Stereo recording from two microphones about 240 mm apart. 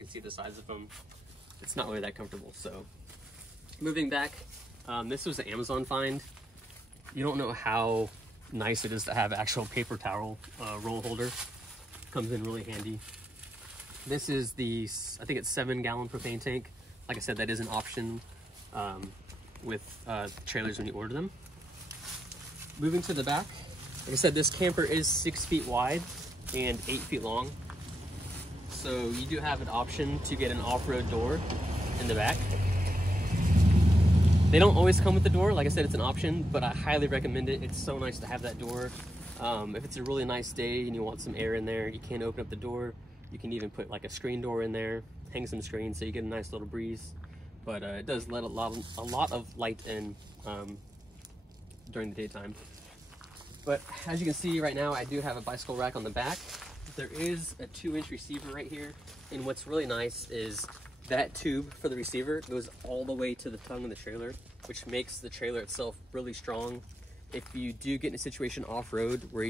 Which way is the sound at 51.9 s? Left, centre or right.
Centre.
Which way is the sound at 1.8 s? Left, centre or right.
Centre.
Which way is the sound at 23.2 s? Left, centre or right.
Centre.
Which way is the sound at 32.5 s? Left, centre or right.
Right.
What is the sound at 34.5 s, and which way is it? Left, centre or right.
Speech, centre.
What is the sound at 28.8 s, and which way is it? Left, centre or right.
Speech, centre.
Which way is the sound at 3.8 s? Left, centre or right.
Centre.